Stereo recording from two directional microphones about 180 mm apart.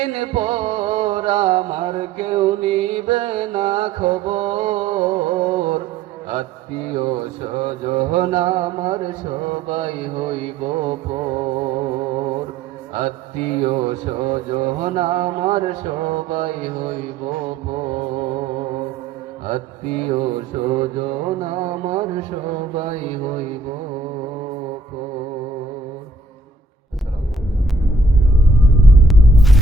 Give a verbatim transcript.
পর আমার কেউ নিবে না খবর, আত্মীয় স্বজন আমার সবাই হইব পর, আত্মীয় স্বজন আমার সবাই হইব পর, আত্মীয় স্বজন আমার সবাই হইব পর।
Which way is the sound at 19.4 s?
30° right (ahead or behind).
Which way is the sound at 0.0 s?
30° right (ahead or behind).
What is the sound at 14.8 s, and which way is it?
Mantra, 30° right (ahead or behind).